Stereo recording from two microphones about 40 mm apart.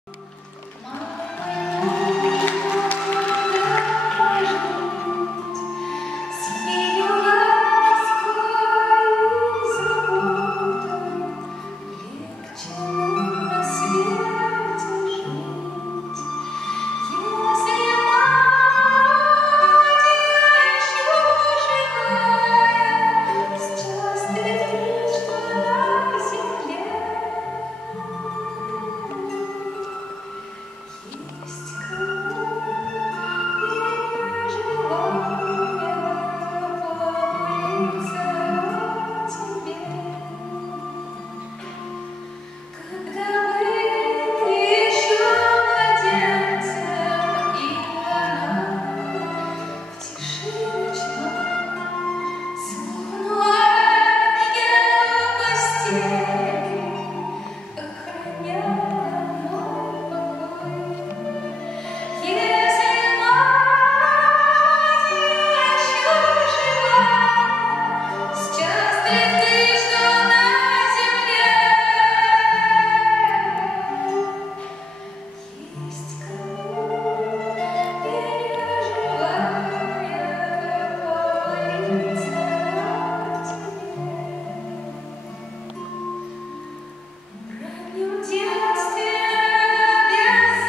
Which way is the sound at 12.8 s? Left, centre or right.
Centre.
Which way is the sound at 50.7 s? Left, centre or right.
Centre.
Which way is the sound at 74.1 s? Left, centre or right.
Centre.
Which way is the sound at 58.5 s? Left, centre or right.
Centre.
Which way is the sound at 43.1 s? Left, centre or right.
Centre.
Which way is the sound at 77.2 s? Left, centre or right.
Centre.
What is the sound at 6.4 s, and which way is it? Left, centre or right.
Music, centre.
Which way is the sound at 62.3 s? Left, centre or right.
Centre.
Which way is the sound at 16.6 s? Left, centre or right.
Centre.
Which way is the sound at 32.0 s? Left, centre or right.
Centre.